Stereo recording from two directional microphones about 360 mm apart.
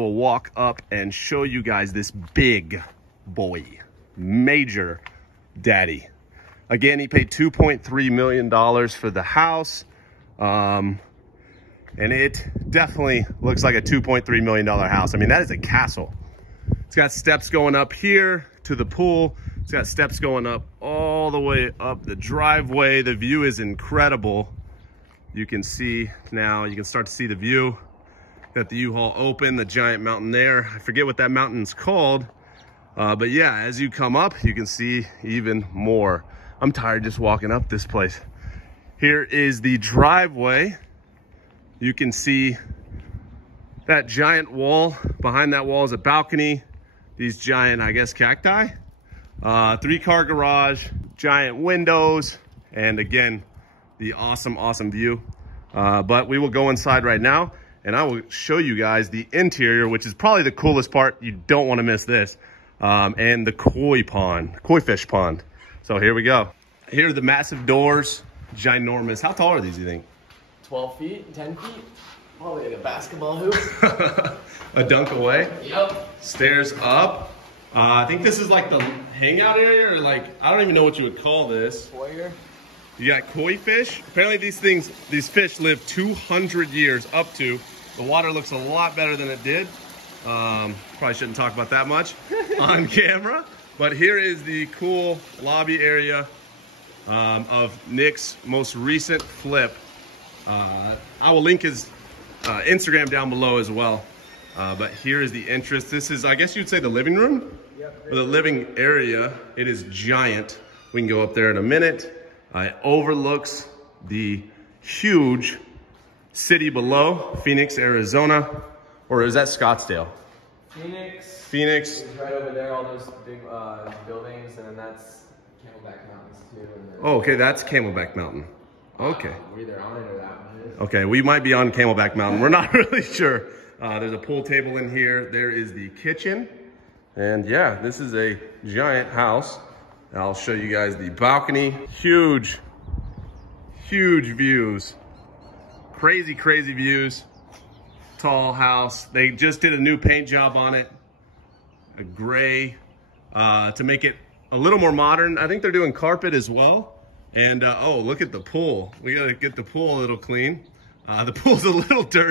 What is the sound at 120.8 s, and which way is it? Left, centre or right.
A man's voice, centre.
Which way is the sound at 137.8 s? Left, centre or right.
Centre.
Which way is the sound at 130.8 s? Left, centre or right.
Centre.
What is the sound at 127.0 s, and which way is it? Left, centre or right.
A man's voice, centre.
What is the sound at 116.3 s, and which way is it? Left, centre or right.
A man's voice, centre.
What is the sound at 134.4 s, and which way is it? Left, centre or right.
A man's voice, centre.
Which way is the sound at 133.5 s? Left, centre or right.
Left.